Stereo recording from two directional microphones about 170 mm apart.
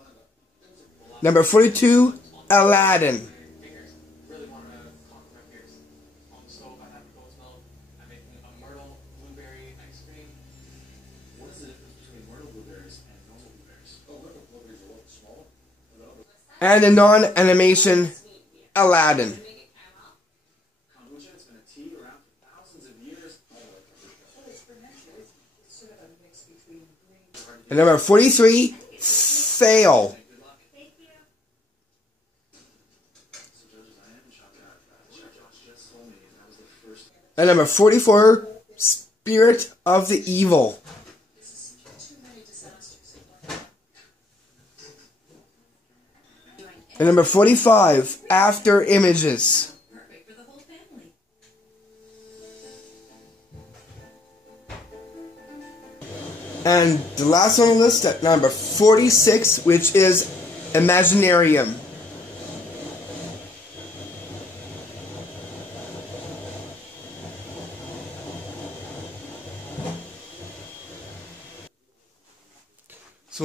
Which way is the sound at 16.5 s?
10° left (ahead or behind).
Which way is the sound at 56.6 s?
20° left (ahead or behind).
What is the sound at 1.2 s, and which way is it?
Speech, 10° left (ahead or behind).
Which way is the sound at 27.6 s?
10° left (ahead or behind).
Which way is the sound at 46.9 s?
10° left (ahead or behind).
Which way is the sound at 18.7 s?
10° left (ahead or behind).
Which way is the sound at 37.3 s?
15° left (ahead or behind).